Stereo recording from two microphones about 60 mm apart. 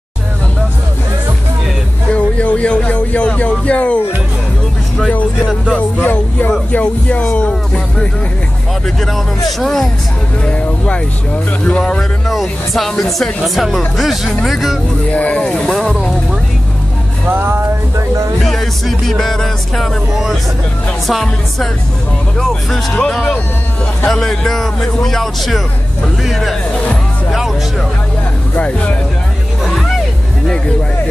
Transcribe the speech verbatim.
Yo, yo, yo, yo, yo, yo, yo. Yo, yo, yo, yo, yo, yo, yo. Hard to get on them shrooms. Yeah, right, yo. You already know. Tommy Tech Television, nigga. Yeah. Bro, hold on, bro. B A C B Badass County boys. Tommy Tech. Fish the dog. L A Dub, nigga, we out here. Believe that. We out here. Right, yo. Niggas right there.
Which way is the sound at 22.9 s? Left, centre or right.
Centre.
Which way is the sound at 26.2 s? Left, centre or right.
Centre.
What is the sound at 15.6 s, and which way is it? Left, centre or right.
Speech, centre.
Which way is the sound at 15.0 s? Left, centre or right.
Left.